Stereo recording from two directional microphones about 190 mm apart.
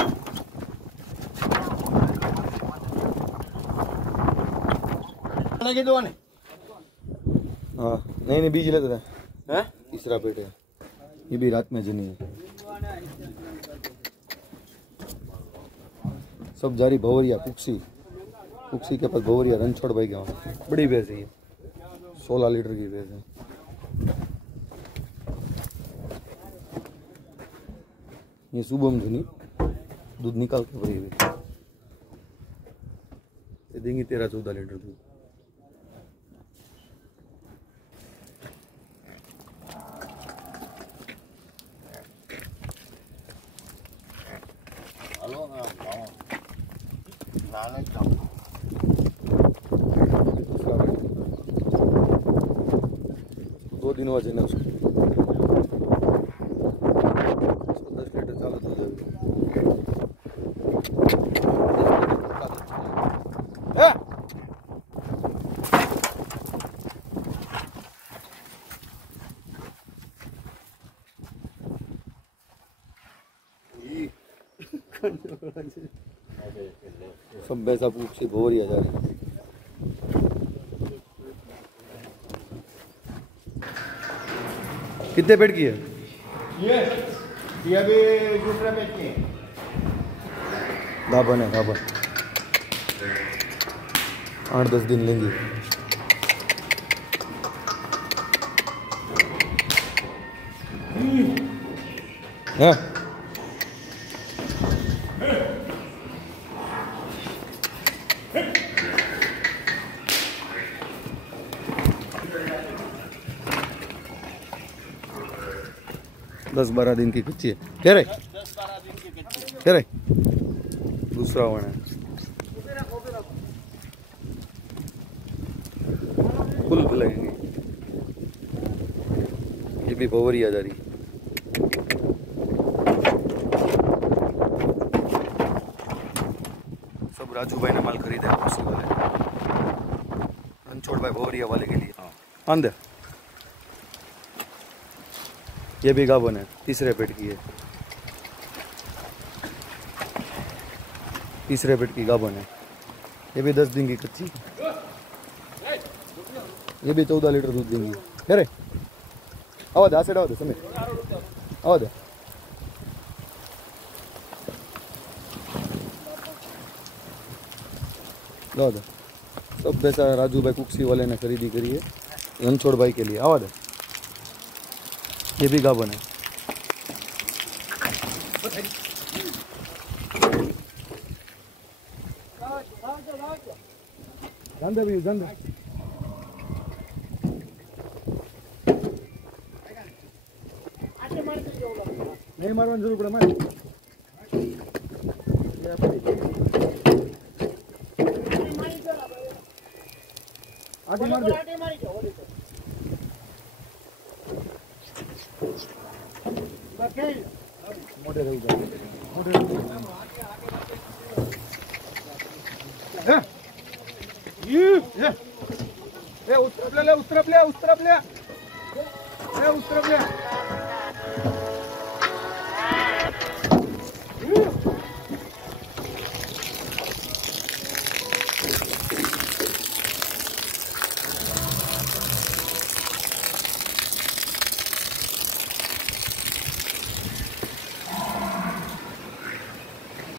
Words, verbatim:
लगे दो ने हाँ नहीं नहीं बीज लग रहा है तीसरा पेट है ये भी रात में जनी है सब जारी भवरिया कुक्सी कुक्सी के पास भवरिया रणछोड़ भाई गाँव बड़ी भैंस है ये सोलह लीटर की भैंस है ये सुबह में जनी दूध निकाल के भरी हुई ये देंगी तेरह चौदह लीटर दूध दो दिन हुआ जाना उसको दस लीटर चालू हो जाएगा सब बैसा पूछ से भोरिया जा रही कितने पेड़ की है ये ये अभी दूसरा पेड़ की है गाभन है गाभन आठ दस दिन लेंगे हाँ दस बारह दिन की कच्ची है कह रहे दस बारह दिन की कच्ची कह रहे दूसरा वन है फुल लगेंगे ये भी भवरी आ जा रही सब राजू भाई ने माल खरीदा है उसी वाले रणछोड़ भाई भवरिया वाले के लिए अंदर ये भी गाभन है तीसरे पेट की है तीसरे पेट की गाभन है ये भी दस दिन की कच्ची ये भी चौदह लीटर दूध देंगी अरे आवाज आ सेड आवाज समय आवाज आवाज सब पैसा राजू भाई कुक्सी वाले ने खरीदी करी है रणछोड़ भाई के लिए आवाज ये भी गाभन है गंदा भी गंदा नहीं मारवान जरूर पड़ा मार आटे मार दे मोटे रहेगा मोटे रहेगा ये ये उस तरफ ले उस तरफ ले उस तरफ ले ले उस तरफ ले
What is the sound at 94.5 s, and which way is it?
Speech, 25° left (ahead or behind).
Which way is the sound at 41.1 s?
65° right (ahead or behind).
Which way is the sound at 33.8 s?
15° left (ahead or behind).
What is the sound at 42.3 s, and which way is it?
Duck, 70° right (ahead or behind).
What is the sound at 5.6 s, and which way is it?
Speech, 25° left (ahead or behind).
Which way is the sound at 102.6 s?
35° left (ahead or behind).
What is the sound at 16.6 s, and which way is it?
Speech, 25° left (ahead or behind).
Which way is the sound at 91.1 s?
15° left (ahead or behind).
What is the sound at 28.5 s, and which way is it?
Speech, 20° left (ahead or behind).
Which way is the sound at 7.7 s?
20° left (ahead or behind).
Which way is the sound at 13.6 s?
25° left (ahead or behind).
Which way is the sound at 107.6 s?
25° left (ahead or behind).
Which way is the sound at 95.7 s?
30° left (ahead or behind).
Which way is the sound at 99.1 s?
50° left (ahead or behind).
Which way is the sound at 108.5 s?
15° left (ahead or behind).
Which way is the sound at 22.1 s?
15° left (ahead or behind).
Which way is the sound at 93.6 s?
25° left (ahead or behind).